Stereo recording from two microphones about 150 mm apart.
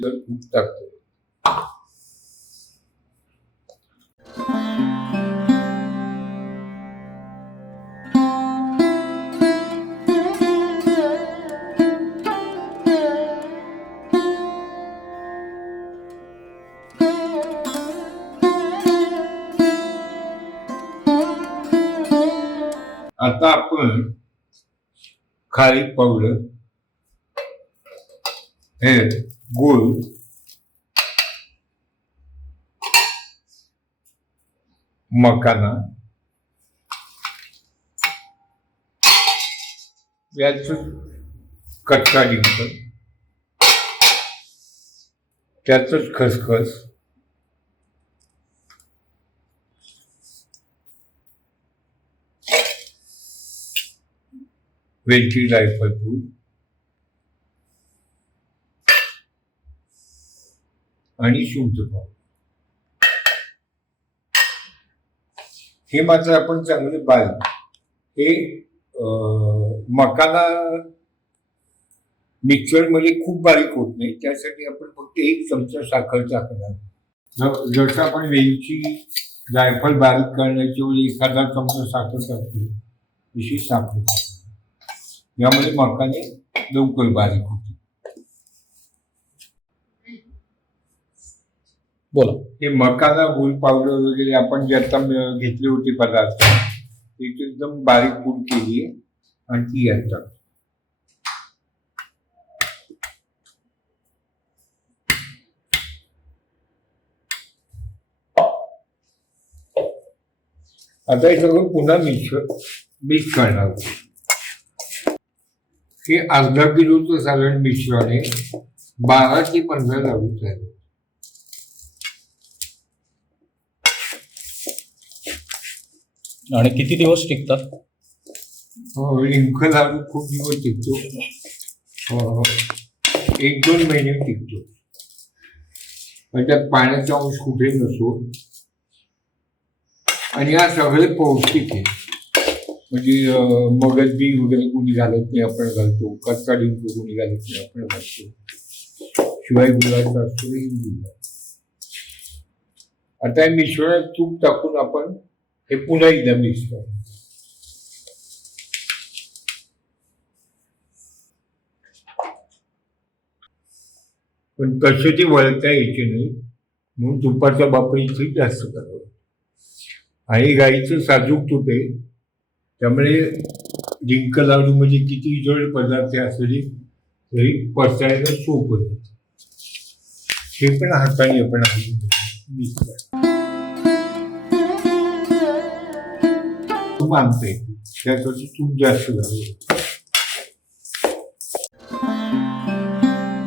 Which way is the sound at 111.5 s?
Centre (ahead or behind).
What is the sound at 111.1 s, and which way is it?
Speech, 25° left (ahead or behind).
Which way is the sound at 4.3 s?
Centre (ahead or behind).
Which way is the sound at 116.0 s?
Centre (ahead or behind).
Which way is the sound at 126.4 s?
5° left (ahead or behind).